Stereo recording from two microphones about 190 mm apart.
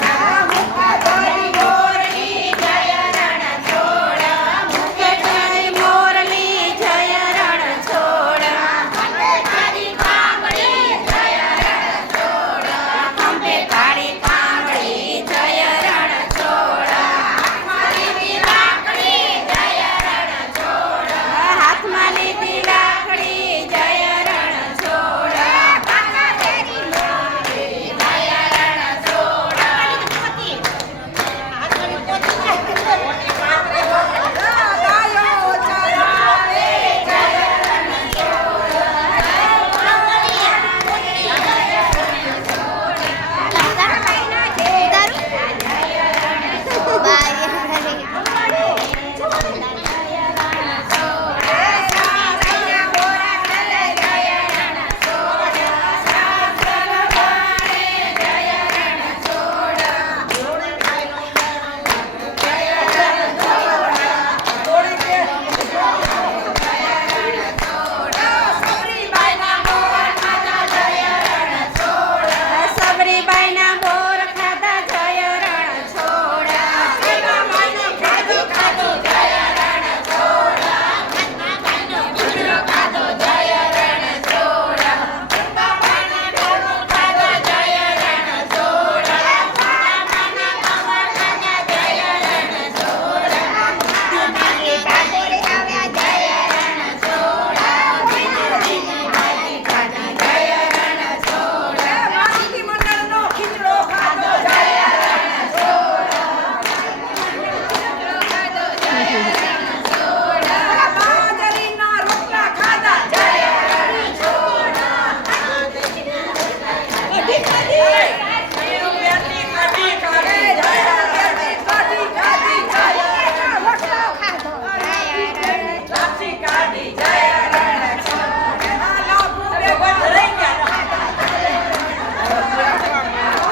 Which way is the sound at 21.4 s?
10° right (ahead or behind).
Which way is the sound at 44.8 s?
15° right (ahead or behind).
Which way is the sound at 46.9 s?
20° right (ahead or behind).